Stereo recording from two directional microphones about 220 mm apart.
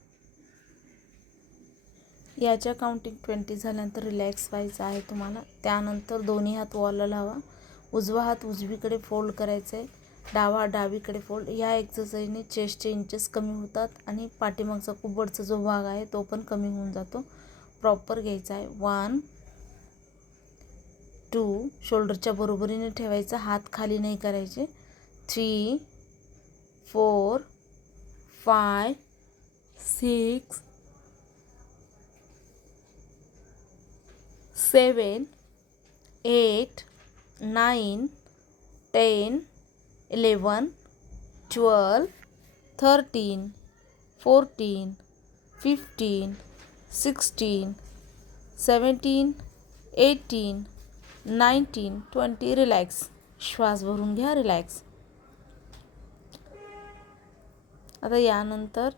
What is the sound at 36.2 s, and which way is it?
A woman's voice, 20° left (ahead or behind).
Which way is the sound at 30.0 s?
15° left (ahead or behind).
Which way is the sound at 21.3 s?
15° left (ahead or behind).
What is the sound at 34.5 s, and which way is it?
A woman's voice, 15° left (ahead or behind).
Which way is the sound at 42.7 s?
30° left (ahead or behind).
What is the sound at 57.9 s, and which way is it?
A woman's voice, 30° left (ahead or behind).